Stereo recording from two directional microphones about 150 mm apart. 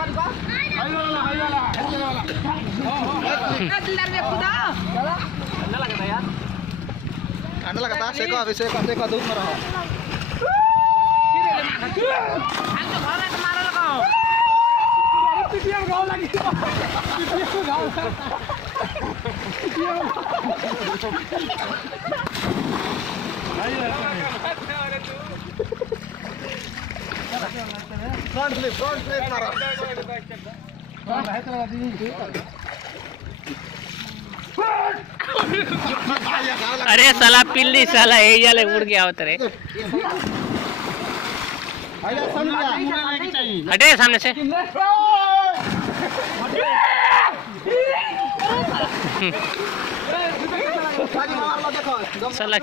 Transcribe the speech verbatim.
Anda kata seko habis seko seko tuh merah. Anda orang kemarin kau. Video kau lagi. Video kau. Video. Ayo. Front flip, front flip marah. Front है तो अभी अरे साला पिल्ली साला ये जाले उड़ गया उतरे हटे सामने से साला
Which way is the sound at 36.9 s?
10° left (ahead or behind).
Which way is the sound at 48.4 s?
20° right (ahead or behind).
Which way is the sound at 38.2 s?
10° left (ahead or behind).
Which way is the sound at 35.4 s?
5° right (ahead or behind).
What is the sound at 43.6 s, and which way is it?
Speech, centre (ahead or behind).